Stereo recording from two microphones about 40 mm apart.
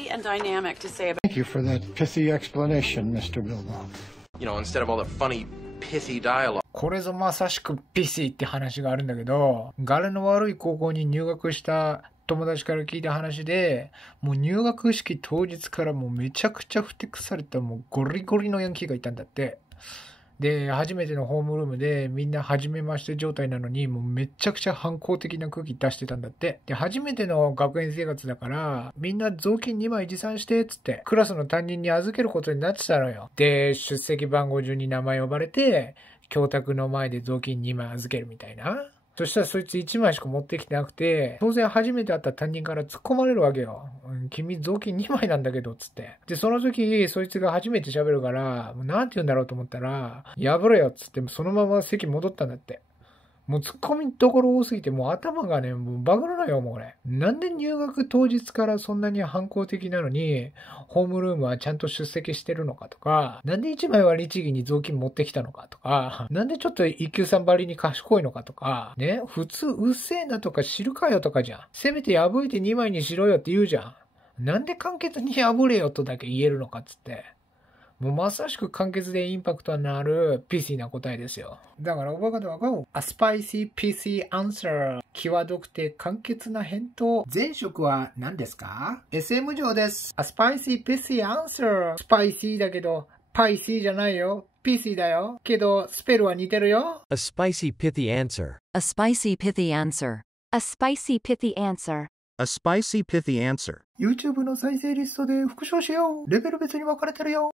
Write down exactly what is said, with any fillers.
and dynamic to say about. Thank you for that pithy explanation, Mister Bilbo. You know, instead of all the funny, pithy dialogue. これぞまさしくピシーって話があるんだけど、柄の悪い高校に入学した友達から聞いた話で、もう入学式当日からもうめちゃくちゃふてくされたもうゴリゴリのヤンキーがいたんだって。で、初めてのホームルームでみんな初めまして状態なのに、もうめちゃくちゃ反抗的な空気出してたんだって。で、初めての学園生活だから、みんな雑巾にまい持参して、つって、クラスの担任に預けることになってたのよ。で、出席番号順に名前呼ばれて、教卓の前で雑巾にまい預けるみたいな。そしたらそいついちまいしか持ってきてなくて、当然初めて会った担任から突っ込まれるわけよ。うん、君雑巾にまいなんだけど、つって。で、その時、そいつが初めて喋るから、もうなんて言うんだろうと思ったら、破れよ、つって、そのまま席戻ったんだって。もう突っ込みどころ多すぎて、もう頭がね、もうバグるのよ、もう俺。なんで入学当日からそんなに反抗的なのに、ホームルームはちゃんと出席してるのかとか、なんでいちまいは律儀に雑巾持ってきたのかとか、なんでちょっと一級さんばりに賢いのかとか、ね、普通うっせえなとか知るかよとかじゃん。せめて破いてにまいにしろよって言うじゃん。なんで簡潔に破れよとだけ言えるのかっつって。もうまさしく簡潔でインパクトのあるピーシーな答えですよ。だからおバカでわかる。A spicy ピーシー answer。際どくて簡潔な返答。前職は何ですか？ エスエム 上です。A spicy ピーシー answer。スパイシーだけど、パイシーじゃないよ。ピーシー だよ。けど、スペルは似てるよ。A spicy pithy answer. A spicy pithy answer. A spicy pithy answer. A spicy pithy answer. YouTube の再生リストで復唱しよう。レベル別に分かれてるよ。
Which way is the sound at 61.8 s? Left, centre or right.
Left.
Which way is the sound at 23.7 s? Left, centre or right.
Left.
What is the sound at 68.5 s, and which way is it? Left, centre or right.
Speech, left.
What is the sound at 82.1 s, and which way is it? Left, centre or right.
Speech, right.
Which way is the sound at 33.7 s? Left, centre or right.
Left.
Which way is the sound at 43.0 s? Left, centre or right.
Left.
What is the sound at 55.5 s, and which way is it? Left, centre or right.
Speech, left.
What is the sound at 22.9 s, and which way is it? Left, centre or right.
Speech, left.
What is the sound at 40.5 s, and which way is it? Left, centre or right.
Speech, left.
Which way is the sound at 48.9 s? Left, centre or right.
Left.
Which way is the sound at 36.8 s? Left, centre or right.
Left.